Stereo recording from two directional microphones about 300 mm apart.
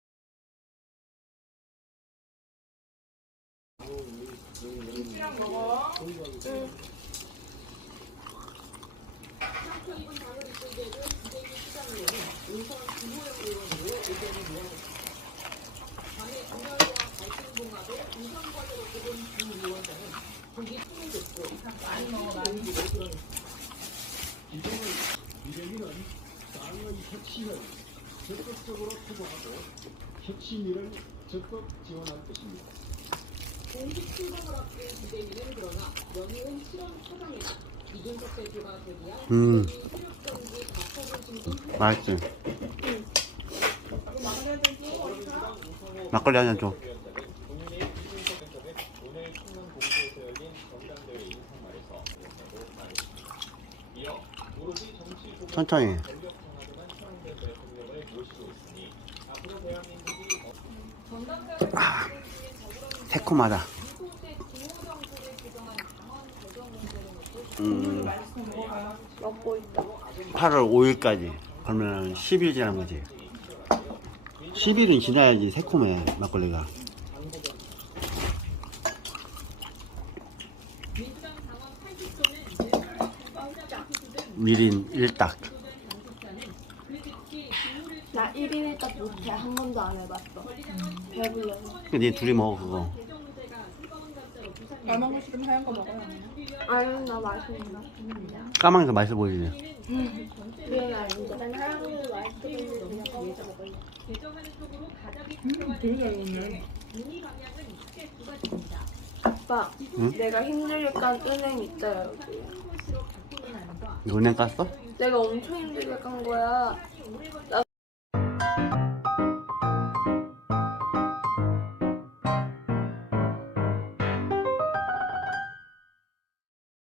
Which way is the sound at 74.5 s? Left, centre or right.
Centre.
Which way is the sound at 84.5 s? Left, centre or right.
Centre.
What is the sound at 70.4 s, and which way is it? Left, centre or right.
Speech, centre.